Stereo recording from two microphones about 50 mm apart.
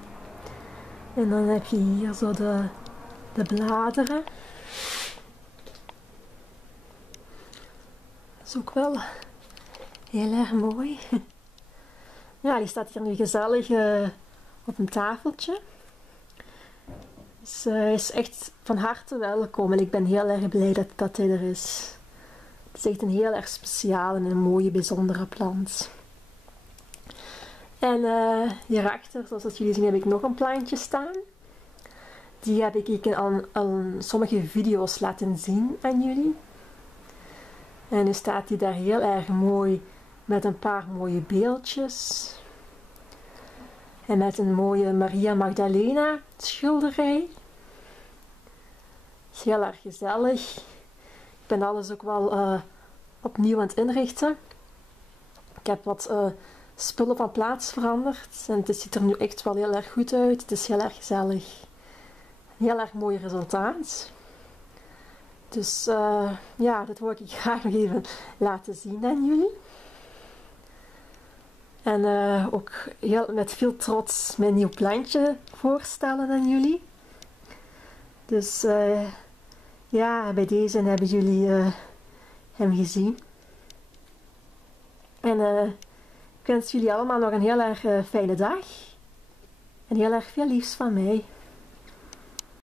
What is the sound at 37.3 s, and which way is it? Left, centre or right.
Speech, centre.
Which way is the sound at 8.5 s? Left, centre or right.
Left.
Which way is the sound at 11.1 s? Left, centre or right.
Left.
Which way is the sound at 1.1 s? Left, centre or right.
Centre.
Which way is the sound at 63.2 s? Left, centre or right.
Centre.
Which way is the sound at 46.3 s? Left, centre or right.
Centre.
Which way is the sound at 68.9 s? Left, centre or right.
Centre.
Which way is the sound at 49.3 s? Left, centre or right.
Centre.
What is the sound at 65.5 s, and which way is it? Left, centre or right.
Speech, centre.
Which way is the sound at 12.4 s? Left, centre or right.
Centre.